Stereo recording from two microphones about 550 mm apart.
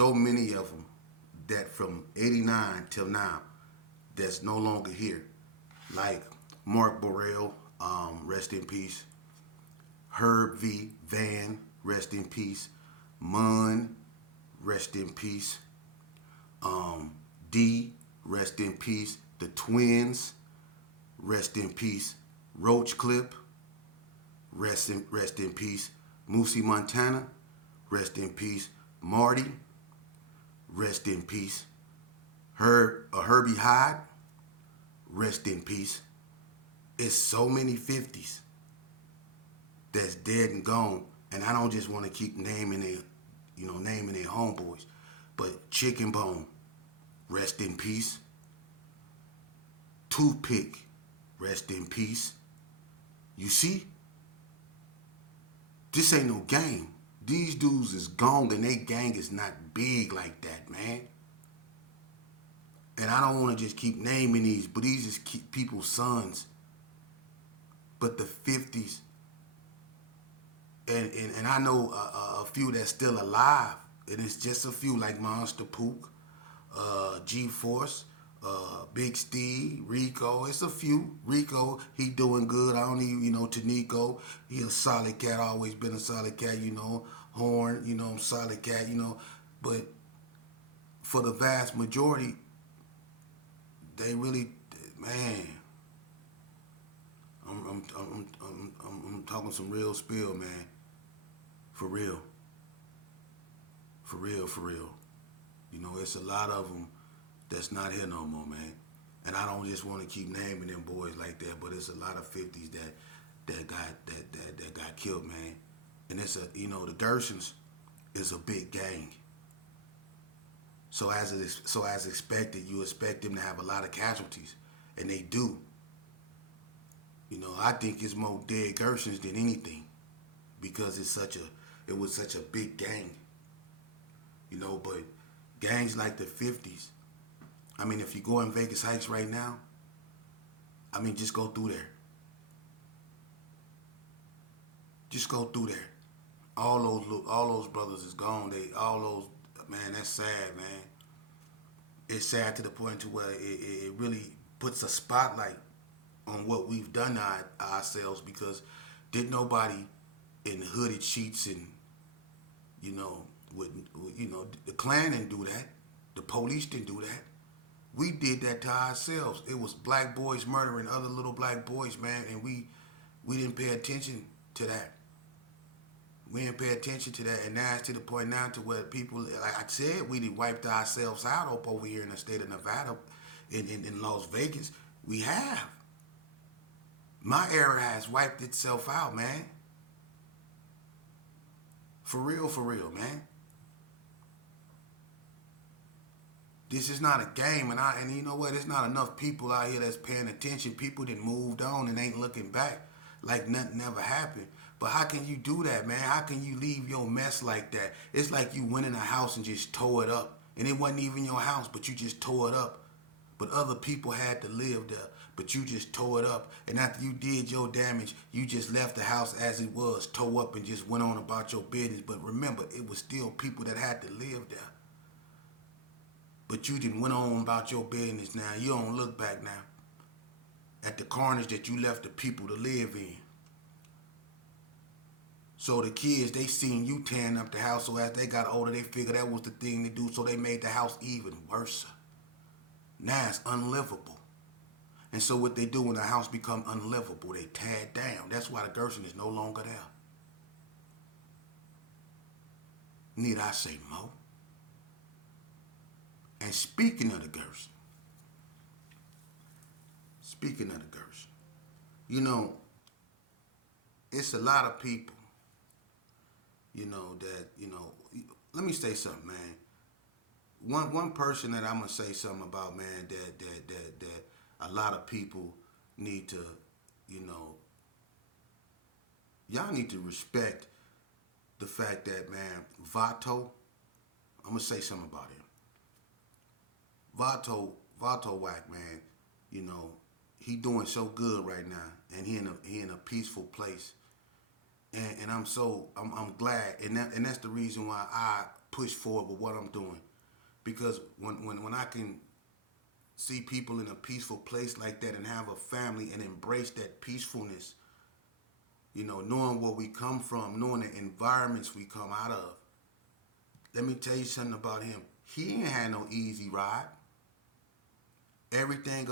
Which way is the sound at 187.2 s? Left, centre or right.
Left.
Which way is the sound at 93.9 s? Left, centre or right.
Left.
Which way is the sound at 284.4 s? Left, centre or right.
Left.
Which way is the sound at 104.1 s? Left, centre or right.
Left.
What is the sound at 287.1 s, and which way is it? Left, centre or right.
A man's voice, left.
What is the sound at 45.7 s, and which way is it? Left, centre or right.
A man's voice, left.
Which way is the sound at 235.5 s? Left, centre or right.
Left.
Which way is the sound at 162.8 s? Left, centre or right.
Left.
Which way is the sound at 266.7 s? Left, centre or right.
Left.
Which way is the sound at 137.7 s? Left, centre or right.
Left.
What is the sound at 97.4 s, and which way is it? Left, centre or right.
Speech, left.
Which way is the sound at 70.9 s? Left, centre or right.
Left.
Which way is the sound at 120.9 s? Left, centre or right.
Left.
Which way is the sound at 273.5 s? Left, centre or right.
Left.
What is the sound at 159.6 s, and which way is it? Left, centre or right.
Speech, left.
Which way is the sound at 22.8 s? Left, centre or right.
Left.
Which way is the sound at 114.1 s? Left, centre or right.
Left.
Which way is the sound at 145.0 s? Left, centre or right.
Left.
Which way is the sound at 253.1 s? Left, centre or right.
Left.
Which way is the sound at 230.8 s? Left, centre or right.
Left.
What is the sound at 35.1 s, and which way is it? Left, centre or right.
Speech, left.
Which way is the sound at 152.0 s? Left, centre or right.
Left.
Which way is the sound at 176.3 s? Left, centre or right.
Left.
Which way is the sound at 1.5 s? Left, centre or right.
Left.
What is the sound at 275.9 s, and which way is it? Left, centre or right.
A man's voice, left.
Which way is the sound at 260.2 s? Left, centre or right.
Left.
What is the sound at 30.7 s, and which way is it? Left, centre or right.
Speech, left.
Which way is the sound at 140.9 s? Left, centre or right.
Left.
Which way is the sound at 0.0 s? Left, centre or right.
Left.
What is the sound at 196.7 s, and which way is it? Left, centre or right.
A man's voice, left.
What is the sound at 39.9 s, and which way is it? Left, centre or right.
Speech, left.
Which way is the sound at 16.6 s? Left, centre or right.
Left.